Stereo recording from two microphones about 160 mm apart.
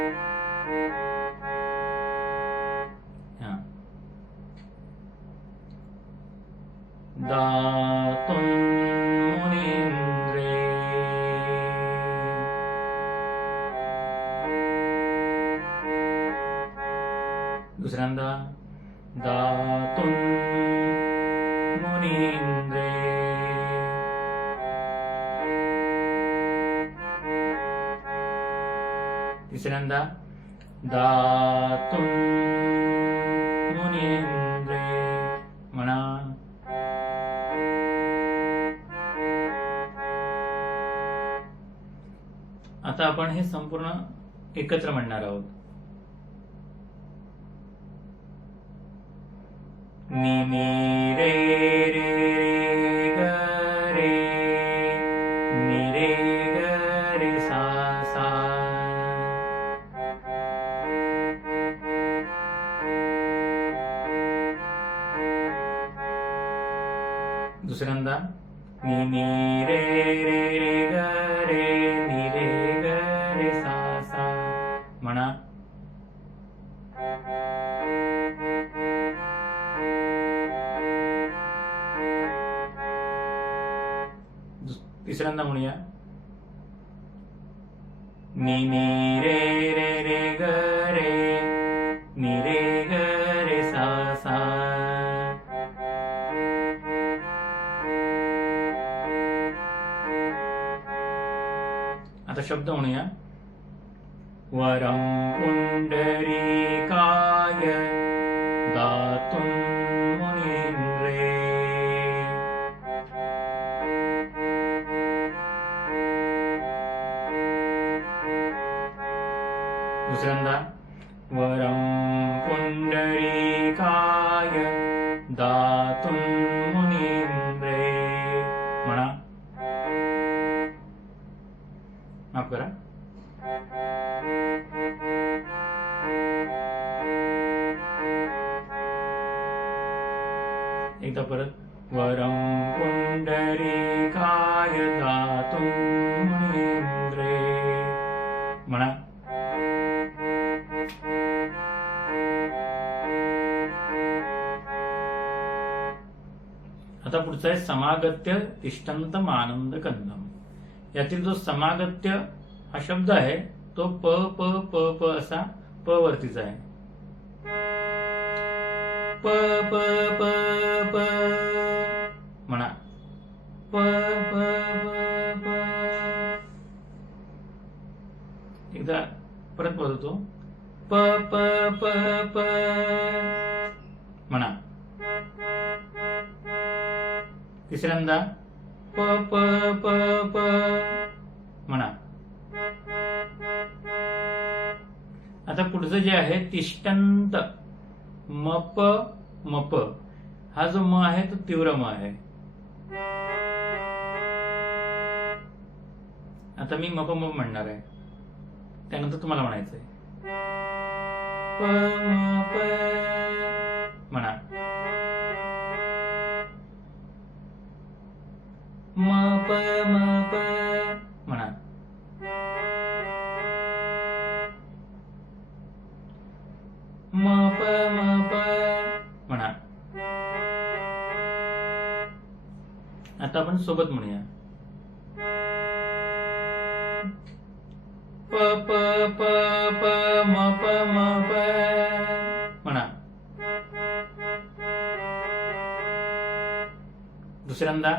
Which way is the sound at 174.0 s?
20° right (ahead or behind).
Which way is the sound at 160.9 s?
Centre (ahead or behind).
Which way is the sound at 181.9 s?
10° right (ahead or behind).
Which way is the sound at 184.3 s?
Centre (ahead or behind).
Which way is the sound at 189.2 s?
Centre (ahead or behind).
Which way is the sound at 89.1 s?
Centre (ahead or behind).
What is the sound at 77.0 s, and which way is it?
Accordion, 20° right (ahead or behind).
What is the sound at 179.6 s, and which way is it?
Speech, centre (ahead or behind).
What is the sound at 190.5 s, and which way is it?
Music, 20° right (ahead or behind).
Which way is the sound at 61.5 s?
10° left (ahead or behind).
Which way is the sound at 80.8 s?
5° left (ahead or behind).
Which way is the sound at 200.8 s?
Centre (ahead or behind).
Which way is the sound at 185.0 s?
20° right (ahead or behind).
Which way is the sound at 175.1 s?
20° right (ahead or behind).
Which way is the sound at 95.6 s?
20° right (ahead or behind).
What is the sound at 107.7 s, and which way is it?
Music, centre (ahead or behind).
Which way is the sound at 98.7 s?
20° right (ahead or behind).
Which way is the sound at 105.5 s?
5° left (ahead or behind).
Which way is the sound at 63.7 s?
20° right (ahead or behind).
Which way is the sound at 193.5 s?
25° right (ahead or behind).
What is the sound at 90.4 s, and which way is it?
Mantra, 35° right (ahead or behind).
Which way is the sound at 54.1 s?
Centre (ahead or behind).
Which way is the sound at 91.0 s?
Centre (ahead or behind).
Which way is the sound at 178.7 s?
Centre (ahead or behind).